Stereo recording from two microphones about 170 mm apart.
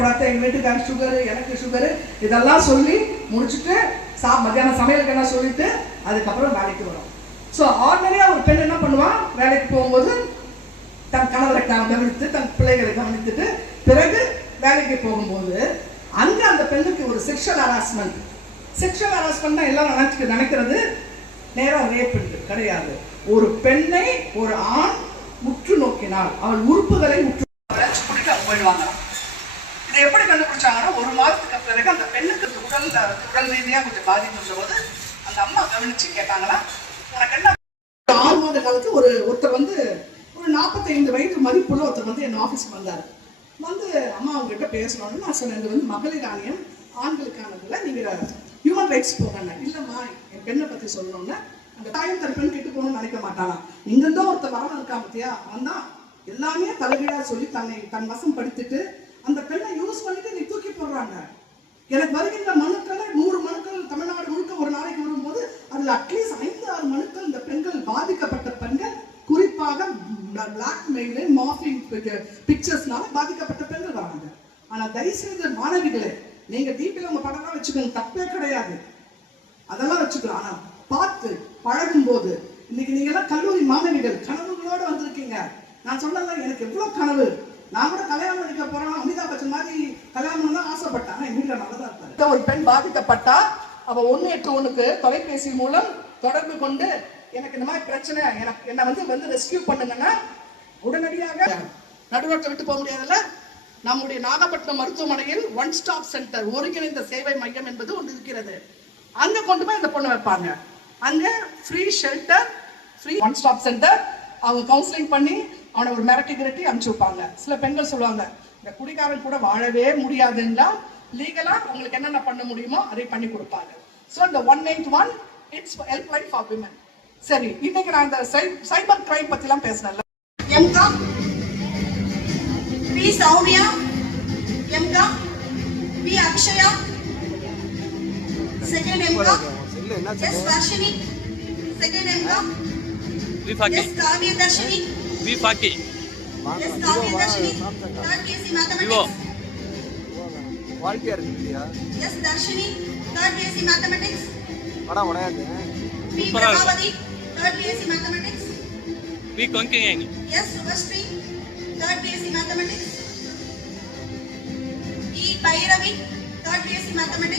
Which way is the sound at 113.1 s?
30° left (ahead or behind).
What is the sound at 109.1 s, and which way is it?
A man's voice, 40° right (ahead or behind).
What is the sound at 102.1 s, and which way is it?
A man's voice, 45° right (ahead or behind).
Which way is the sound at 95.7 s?
35° left (ahead or behind).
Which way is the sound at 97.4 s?
40° left (ahead or behind).